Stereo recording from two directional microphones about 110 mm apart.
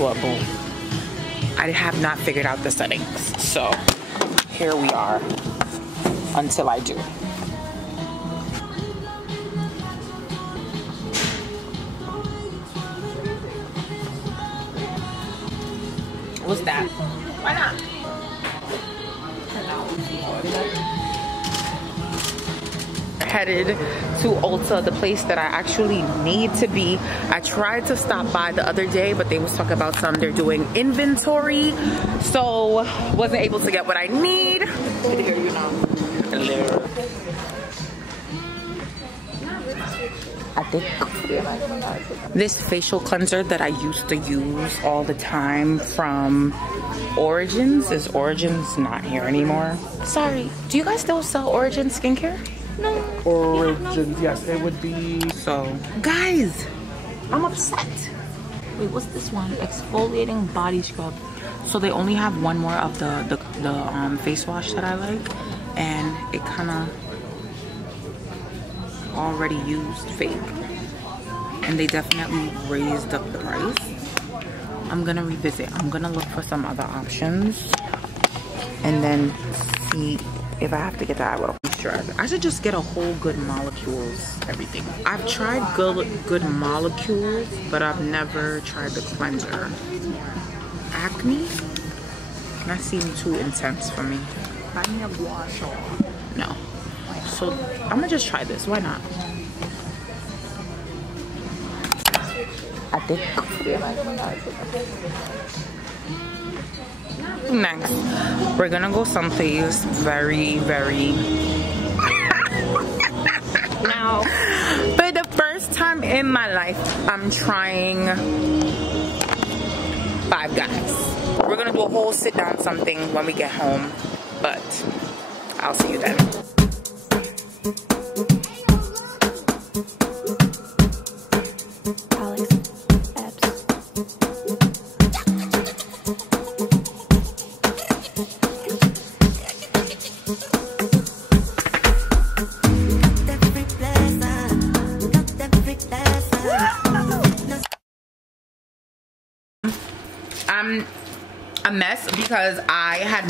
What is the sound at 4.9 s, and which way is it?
Speech, 15° right (ahead or behind).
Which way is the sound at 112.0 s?
15° right (ahead or behind).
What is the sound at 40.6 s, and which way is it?
Speech, 35° left (ahead or behind).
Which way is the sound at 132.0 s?
Centre (ahead or behind).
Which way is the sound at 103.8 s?
20° left (ahead or behind).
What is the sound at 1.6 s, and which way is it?
Speech, 10° right (ahead or behind).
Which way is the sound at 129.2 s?
Centre (ahead or behind).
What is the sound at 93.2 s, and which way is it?
Speech, centre (ahead or behind).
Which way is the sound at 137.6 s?
Centre (ahead or behind).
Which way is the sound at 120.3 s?
10° right (ahead or behind).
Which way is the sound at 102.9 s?
35° left (ahead or behind).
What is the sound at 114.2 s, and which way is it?
Gasp, 25° right (ahead or behind).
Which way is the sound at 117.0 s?
20° right (ahead or behind).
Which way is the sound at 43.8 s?
15° right (ahead or behind).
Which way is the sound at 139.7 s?
Centre (ahead or behind).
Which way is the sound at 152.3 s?
Centre (ahead or behind).